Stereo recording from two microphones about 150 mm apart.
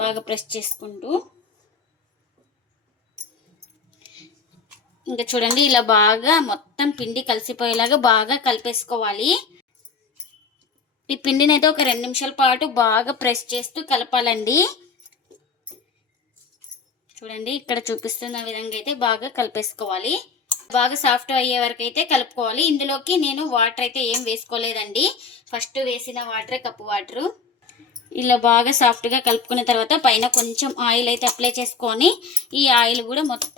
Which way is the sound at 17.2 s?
45° left (ahead or behind).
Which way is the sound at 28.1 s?
55° left (ahead or behind).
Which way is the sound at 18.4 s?
50° left (ahead or behind).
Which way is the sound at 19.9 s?
45° left (ahead or behind).